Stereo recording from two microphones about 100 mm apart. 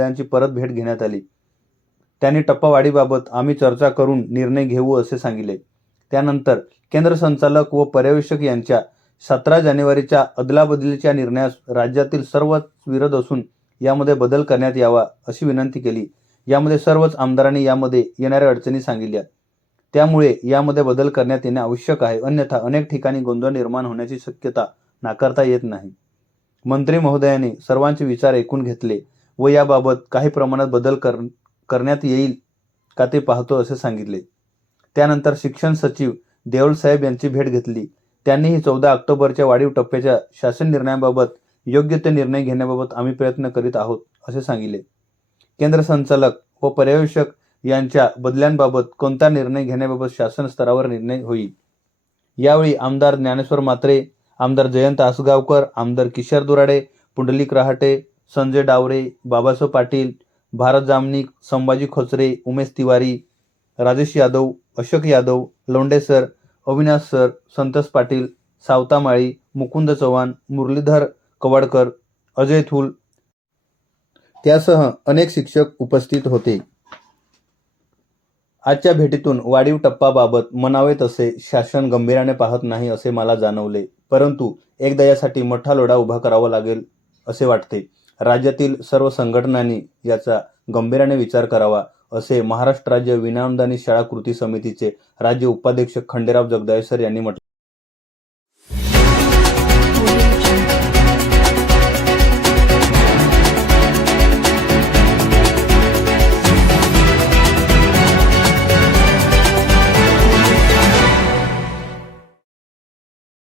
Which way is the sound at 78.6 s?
35° left (ahead or behind).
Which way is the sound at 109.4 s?
Centre (ahead or behind).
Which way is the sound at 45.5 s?
20° left (ahead or behind).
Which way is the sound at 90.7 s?
40° left (ahead or behind).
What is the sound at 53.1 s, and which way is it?
Speech, 10° left (ahead or behind).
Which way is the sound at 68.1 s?
10° left (ahead or behind).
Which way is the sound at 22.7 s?
15° left (ahead or behind).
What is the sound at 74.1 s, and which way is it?
Speech, 35° left (ahead or behind).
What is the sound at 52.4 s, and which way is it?
Speech, 20° left (ahead or behind).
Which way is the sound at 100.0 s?
Centre (ahead or behind).